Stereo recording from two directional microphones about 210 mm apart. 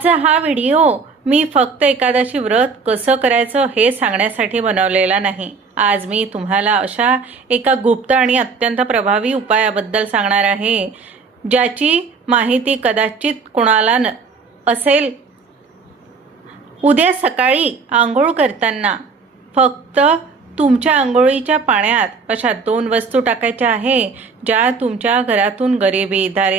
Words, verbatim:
हा व्हिडिओ मी फक्त एकादशी व्रत कसं करायचं हे सांगण्यासाठी बनवलेला नाही। आज मी तुम्हाला अशा एका गुप्त आणि अत्यंत प्रभावी उपायाबद्दल सांगणार आहे, ज्याची माहिती कदाचित कोणाला न असेल। उद्या सकाळी आंघोळ करताना फक्त तुमच्या आंघोळीच्या पाण्यात अशा दोन वस्तू टाकायच्या आहे, ज्या तुमच्या घरातून गरिबी, दारिद्र्य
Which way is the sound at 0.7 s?
30° right (ahead or behind).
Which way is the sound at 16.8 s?
5° right (ahead or behind).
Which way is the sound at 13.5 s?
5° right (ahead or behind).